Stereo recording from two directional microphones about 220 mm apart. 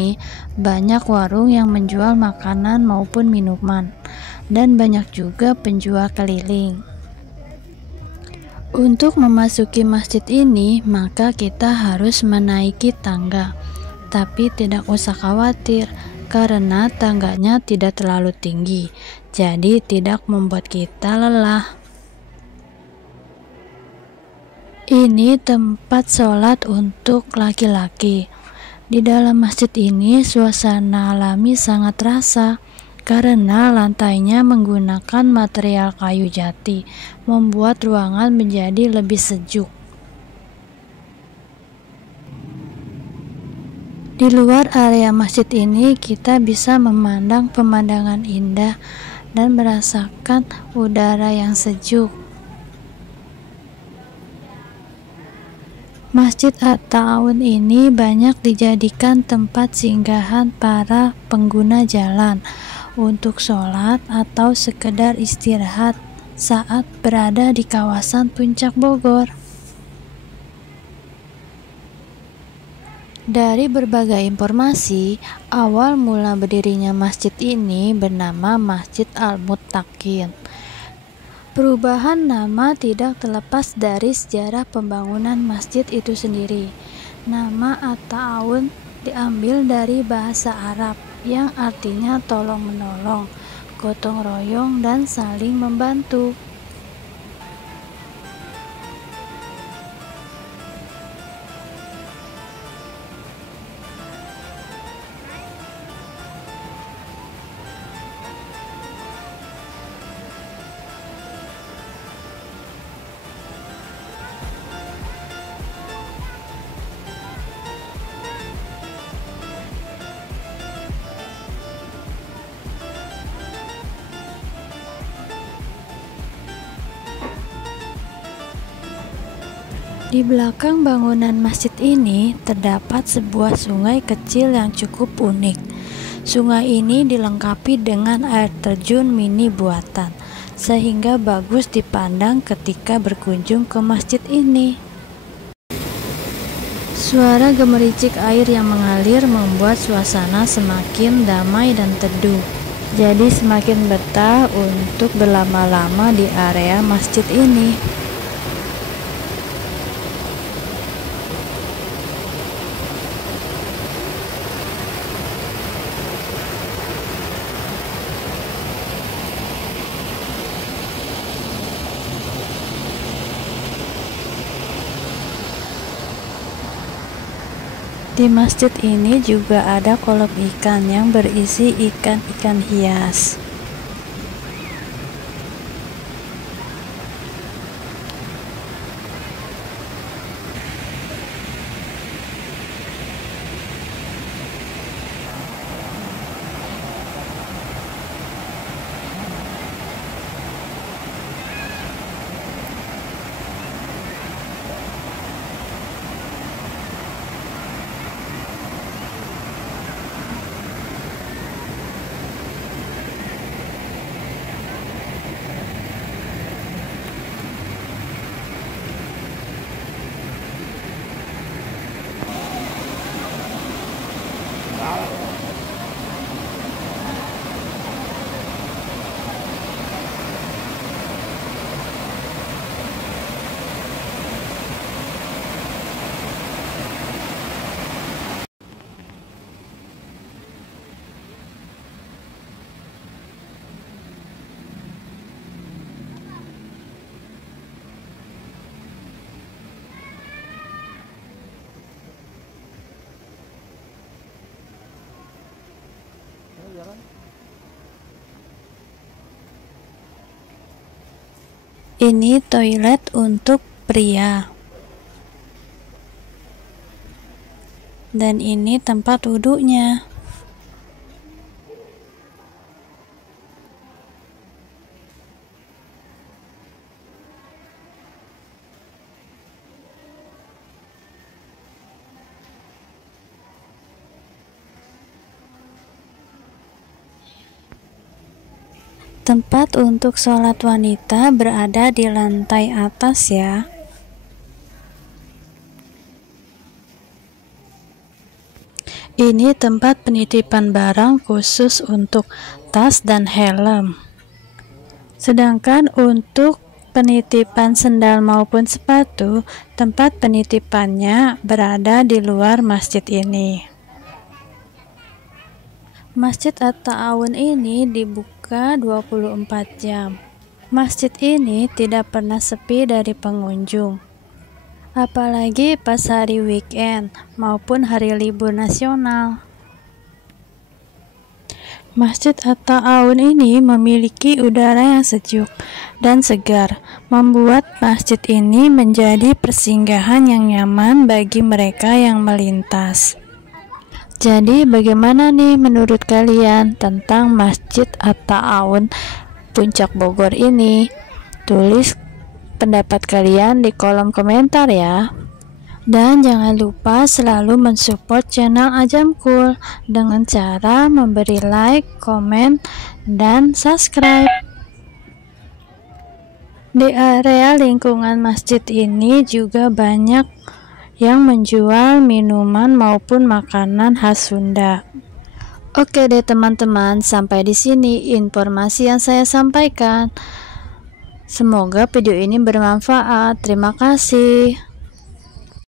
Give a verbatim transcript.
banyak warung yang menjual makanan maupun minuman, dan banyak juga penjual keliling. Untuk memasuki masjid ini, maka kita harus menaiki tangga. Tapi tidak usah khawatir, karena tangganya tidak terlalu tinggi, jadi tidak membuat kita lelah. Ini tempat sholat untuk laki-laki. Di dalam masjid ini suasana alami sangat terasa karena lantainya menggunakan material kayu jati, membuat ruangan menjadi lebih sejuk. Di luar area masjid ini kita bisa memandang pemandangan indah dan merasakan udara yang sejuk. Masjid At-Ta'awun ini banyak dijadikan tempat singgahan para pengguna jalan untuk sholat atau sekedar istirahat saat berada di kawasan Puncak Bogor. Dari berbagai informasi, awal mula berdirinya masjid ini bernama Masjid Al-Muttaqin. Perubahan nama tidak terlepas dari sejarah pembangunan masjid itu sendiri. Nama At-Ta'awun diambil dari bahasa Arab yang artinya tolong-menolong, gotong royong, dan saling membantu. Di belakang bangunan masjid ini terdapat sebuah sungai kecil yang cukup unik. Sungai ini dilengkapi dengan air terjun mini buatan, sehingga bagus dipandang ketika berkunjung ke masjid ini. Suara gemericik air yang mengalir membuat suasana semakin damai dan teduh. Jadi semakin betah untuk berlama-lama di area masjid ini. Di masjid ini juga ada kolam ikan yang berisi ikan-ikan hias. Ini toilet untuk pria. Dan ini tempat wudhunya. Tempat untuk sholat wanita berada di lantai atas ya. Ini tempat penitipan barang khusus untuk tas dan helm. Sedangkan untuk penitipan sendal maupun sepatu, tempat penitipannya berada di luar masjid ini. Masjid At-Ta'awun ini dibuka dua puluh empat jam. Masjid ini tidak pernah sepi dari pengunjung. Apalagi pas hari weekend maupun hari libur nasional. Masjid At-Ta'awun ini memiliki udara yang sejuk dan segar, membuat masjid ini menjadi persinggahan yang nyaman bagi mereka yang melintas. Jadi bagaimana nih menurut kalian tentang Masjid At-Ta'awun Puncak Bogor ini? Tulis pendapat kalian di kolom komentar ya. Dan jangan lupa selalu mensupport channel Ajamcool dengan cara memberi like, komen, dan subscribe. Di area lingkungan masjid ini juga banyak yang menjual minuman maupun makanan khas Sunda. Oke deh teman-teman, sampai di sini informasi yang saya sampaikan. Semoga video ini bermanfaat. Terima kasih.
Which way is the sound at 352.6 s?
50° right (ahead or behind).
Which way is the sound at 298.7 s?
50° right (ahead or behind).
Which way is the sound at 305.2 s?
55° right (ahead or behind).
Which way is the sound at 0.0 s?
60° right (ahead or behind).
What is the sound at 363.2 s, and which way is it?
A woman's voice, 55° right (ahead or behind).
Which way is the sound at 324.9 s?
50° right (ahead or behind).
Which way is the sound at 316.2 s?
55° right (ahead or behind).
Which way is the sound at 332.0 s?
60° right (ahead or behind).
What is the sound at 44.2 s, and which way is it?
Speech, 55° right (ahead or behind).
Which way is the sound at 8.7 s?
60° right (ahead or behind).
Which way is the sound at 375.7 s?
60° right (ahead or behind).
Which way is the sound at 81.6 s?
55° right (ahead or behind).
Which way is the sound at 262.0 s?
50° right (ahead or behind).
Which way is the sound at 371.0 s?
55° right (ahead or behind).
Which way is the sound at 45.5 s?
55° right (ahead or behind).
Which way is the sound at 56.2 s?
50° right (ahead or behind).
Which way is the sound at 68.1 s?
55° right (ahead or behind).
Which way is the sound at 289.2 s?
50° right (ahead or behind).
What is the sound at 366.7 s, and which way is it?
Speech, 50° right (ahead or behind).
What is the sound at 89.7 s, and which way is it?
Speech, 65° right (ahead or behind).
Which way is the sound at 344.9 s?
50° right (ahead or behind).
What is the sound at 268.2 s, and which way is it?
Speech, 55° right (ahead or behind).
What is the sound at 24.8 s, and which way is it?
Speech, 55° right (ahead or behind).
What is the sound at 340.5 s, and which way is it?
Speech, 50° right (ahead or behind).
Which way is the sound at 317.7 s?
55° right (ahead or behind).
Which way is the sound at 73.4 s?
50° right (ahead or behind).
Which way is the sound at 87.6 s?
65° right (ahead or behind).